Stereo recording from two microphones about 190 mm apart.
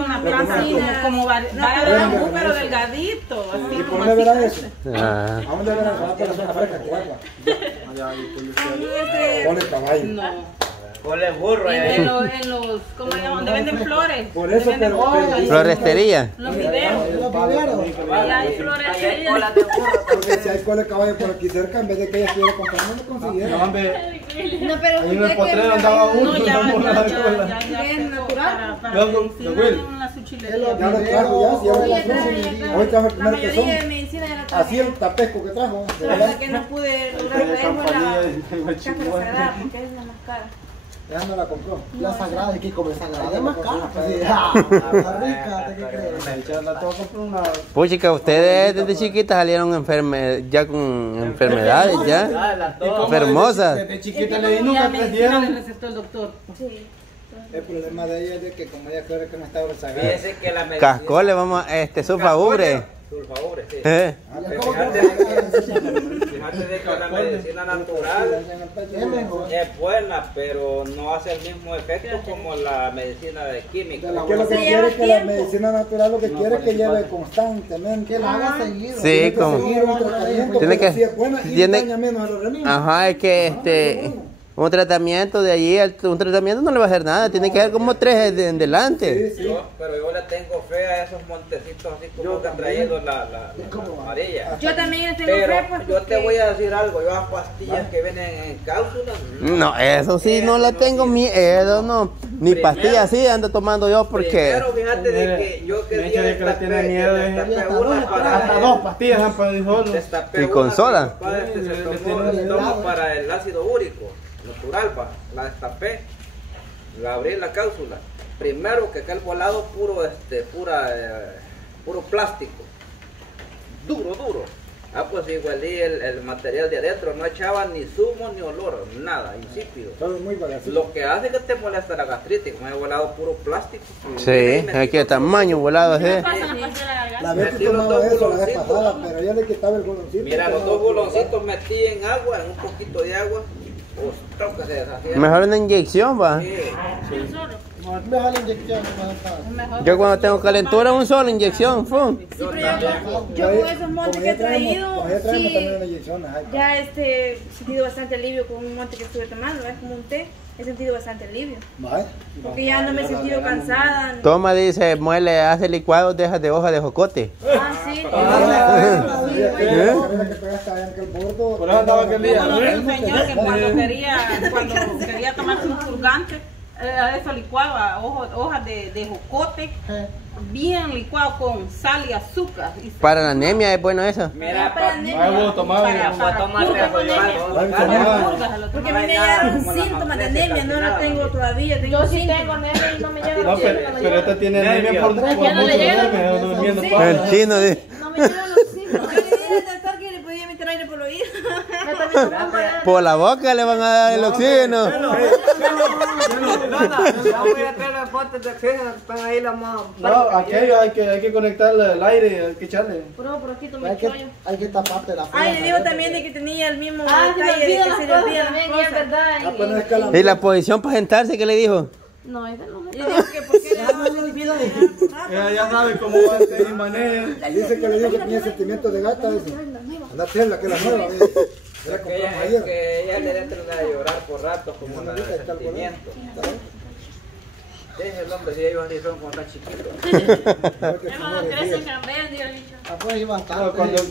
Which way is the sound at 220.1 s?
5° right (ahead or behind).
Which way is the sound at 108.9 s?
50° right (ahead or behind).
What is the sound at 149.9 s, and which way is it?
A man's voice, 10° right (ahead or behind).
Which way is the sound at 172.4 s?
20° right (ahead or behind).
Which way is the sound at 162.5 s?
15° left (ahead or behind).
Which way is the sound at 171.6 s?
35° right (ahead or behind).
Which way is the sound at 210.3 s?
30° right (ahead or behind).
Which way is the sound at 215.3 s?
10° left (ahead or behind).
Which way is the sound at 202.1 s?
Centre (ahead or behind).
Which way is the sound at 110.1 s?
5° left (ahead or behind).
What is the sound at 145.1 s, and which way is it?
A man's voice, 10° right (ahead or behind).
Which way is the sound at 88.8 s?
Centre (ahead or behind).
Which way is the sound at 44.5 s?
5° right (ahead or behind).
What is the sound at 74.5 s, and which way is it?
Speech, 15° left (ahead or behind).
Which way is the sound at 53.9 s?
30° right (ahead or behind).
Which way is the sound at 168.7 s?
10° right (ahead or behind).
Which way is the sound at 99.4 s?
10° left (ahead or behind).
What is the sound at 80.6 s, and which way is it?
Speech, 10° right (ahead or behind).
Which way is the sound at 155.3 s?
20° left (ahead or behind).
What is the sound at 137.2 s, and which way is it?
A man's voice, 10° left (ahead or behind).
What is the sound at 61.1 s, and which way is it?
Speech, centre (ahead or behind).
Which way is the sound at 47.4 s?
5° right (ahead or behind).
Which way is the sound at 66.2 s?
Centre (ahead or behind).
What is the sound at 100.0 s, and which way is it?
A man's voice, 20° right (ahead or behind).